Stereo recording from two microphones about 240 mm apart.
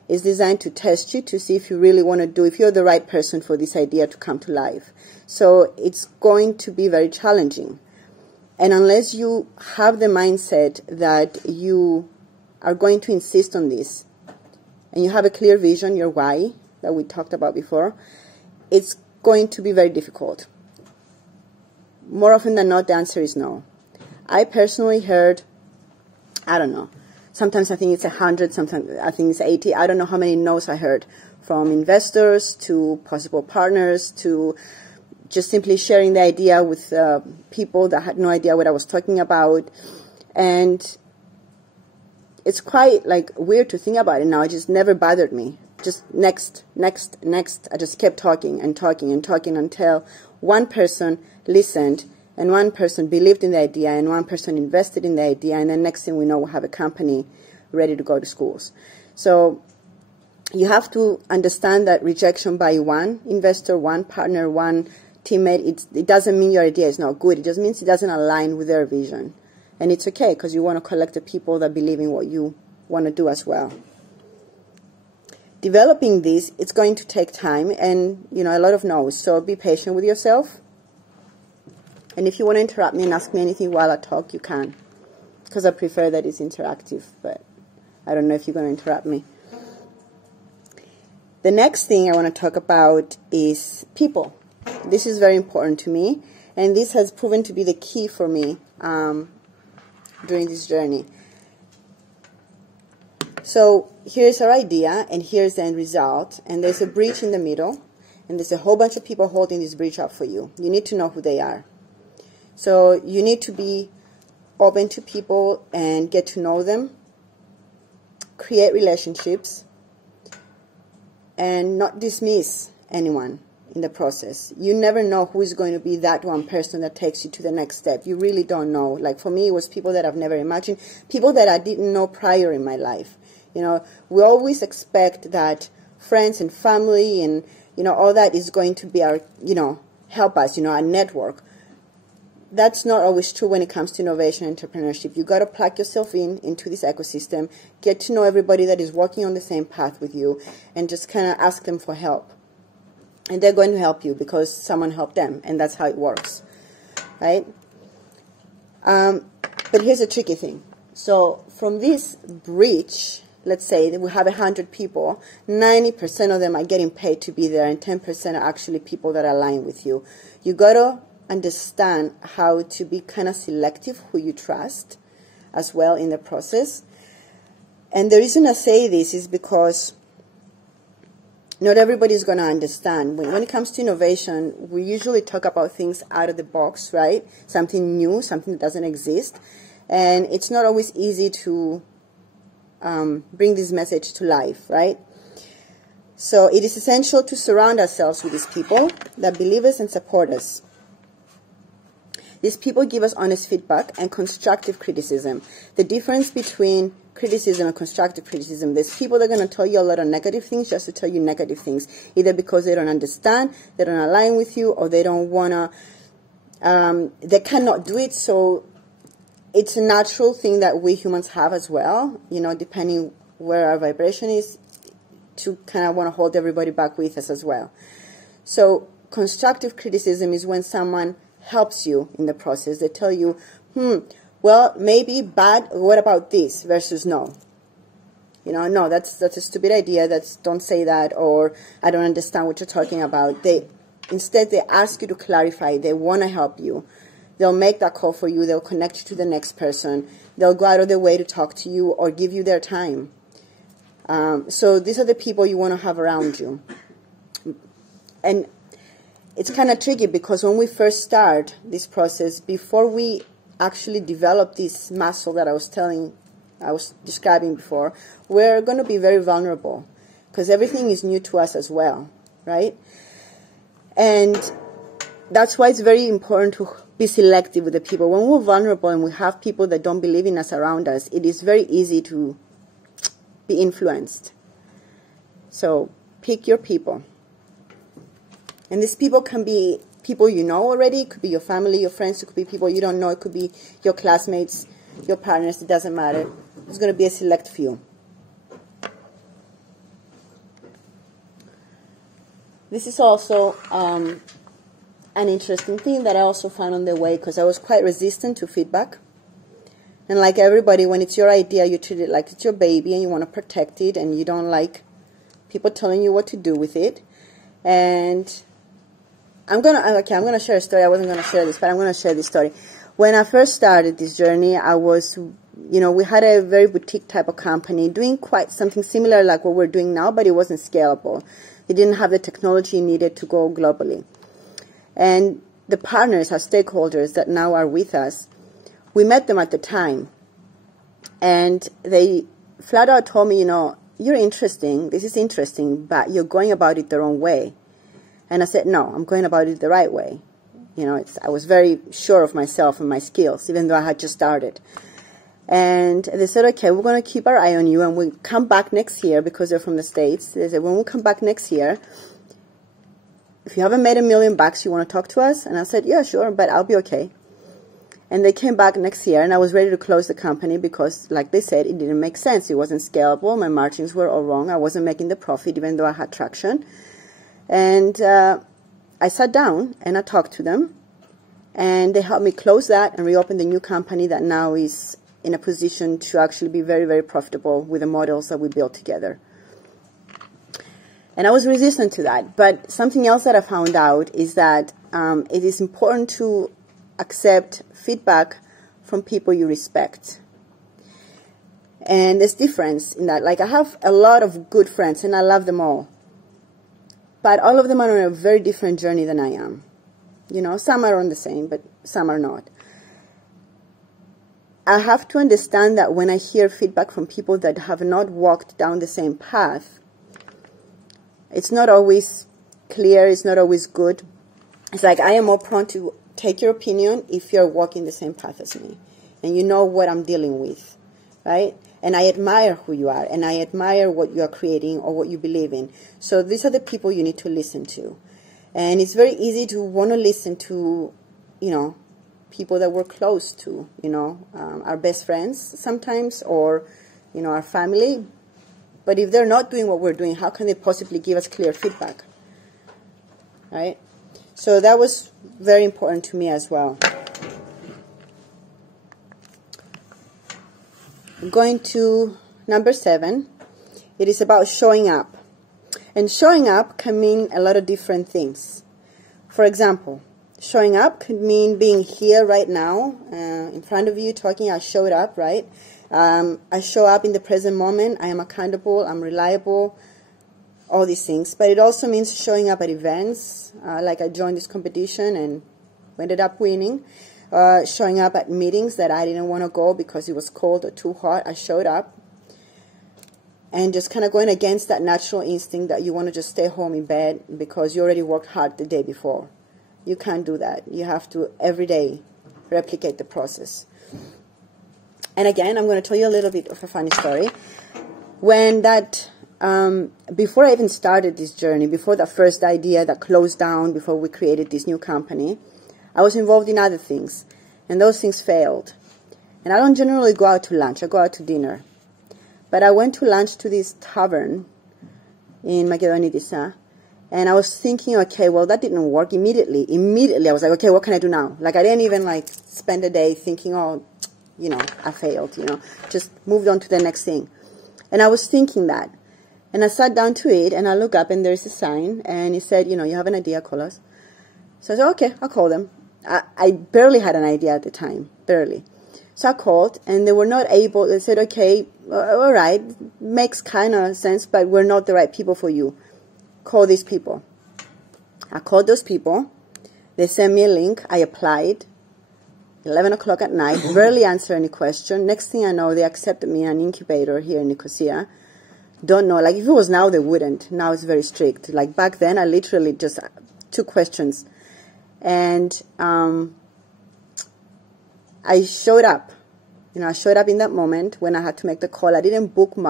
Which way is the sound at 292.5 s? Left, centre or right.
Right.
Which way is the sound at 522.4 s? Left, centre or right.
Right.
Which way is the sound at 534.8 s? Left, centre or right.
Right.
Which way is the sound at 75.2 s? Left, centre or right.
Right.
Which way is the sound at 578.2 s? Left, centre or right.
Right.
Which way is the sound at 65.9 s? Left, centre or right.
Right.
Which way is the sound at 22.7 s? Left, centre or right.
Right.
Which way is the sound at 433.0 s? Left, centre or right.
Right.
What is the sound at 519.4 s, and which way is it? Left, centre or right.
Speech, right.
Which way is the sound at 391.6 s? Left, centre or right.
Right.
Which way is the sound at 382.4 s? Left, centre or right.
Right.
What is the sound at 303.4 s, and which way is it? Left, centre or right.
A woman's voice, right.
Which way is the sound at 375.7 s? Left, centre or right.
Right.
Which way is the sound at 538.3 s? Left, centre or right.
Right.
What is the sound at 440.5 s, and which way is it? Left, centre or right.
Speech, right.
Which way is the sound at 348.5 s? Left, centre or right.
Right.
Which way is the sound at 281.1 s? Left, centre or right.
Right.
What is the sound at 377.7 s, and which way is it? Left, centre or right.
A woman's voice, right.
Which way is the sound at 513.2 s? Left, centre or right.
Right.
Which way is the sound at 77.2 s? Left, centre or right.
Right.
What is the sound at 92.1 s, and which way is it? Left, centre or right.
A woman's voice, right.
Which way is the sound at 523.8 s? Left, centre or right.
Right.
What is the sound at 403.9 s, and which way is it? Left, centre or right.
A woman's voice, right.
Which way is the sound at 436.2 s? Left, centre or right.
Right.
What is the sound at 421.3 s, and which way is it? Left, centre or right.
Speech, right.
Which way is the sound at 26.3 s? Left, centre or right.
Right.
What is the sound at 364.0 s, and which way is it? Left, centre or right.
Speech, right.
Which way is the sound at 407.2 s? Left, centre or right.
Right.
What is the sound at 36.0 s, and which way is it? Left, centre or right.
Speech, right.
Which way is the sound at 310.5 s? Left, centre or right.
Right.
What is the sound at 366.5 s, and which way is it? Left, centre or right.
Speech, right.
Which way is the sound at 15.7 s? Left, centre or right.
Right.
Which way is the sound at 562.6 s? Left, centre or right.
Right.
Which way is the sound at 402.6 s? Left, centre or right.
Centre.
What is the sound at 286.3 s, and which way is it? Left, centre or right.
Speech, right.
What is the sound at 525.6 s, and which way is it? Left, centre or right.
Speech, right.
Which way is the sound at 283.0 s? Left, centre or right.
Right.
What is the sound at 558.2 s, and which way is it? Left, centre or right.
Speech, right.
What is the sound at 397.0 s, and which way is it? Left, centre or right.
A woman's voice, right.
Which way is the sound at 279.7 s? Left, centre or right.
Right.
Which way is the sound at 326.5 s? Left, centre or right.
Right.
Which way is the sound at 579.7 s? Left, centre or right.
Right.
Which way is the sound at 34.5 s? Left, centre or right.
Right.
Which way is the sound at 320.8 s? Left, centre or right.
Right.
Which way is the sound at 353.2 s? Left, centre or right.
Right.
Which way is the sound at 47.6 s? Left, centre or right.
Right.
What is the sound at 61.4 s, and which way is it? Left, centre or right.
A woman's voice, right.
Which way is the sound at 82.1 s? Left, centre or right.
Right.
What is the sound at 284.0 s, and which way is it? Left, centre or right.
Speech, right.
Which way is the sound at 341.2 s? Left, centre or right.
Right.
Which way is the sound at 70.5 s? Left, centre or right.
Right.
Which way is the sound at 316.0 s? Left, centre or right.
Right.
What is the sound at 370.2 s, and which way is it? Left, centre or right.
Speech, right.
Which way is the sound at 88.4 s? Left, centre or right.
Right.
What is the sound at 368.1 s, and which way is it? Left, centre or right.
Speech, right.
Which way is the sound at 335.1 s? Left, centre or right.
Right.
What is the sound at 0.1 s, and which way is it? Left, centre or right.
A woman's voice, right.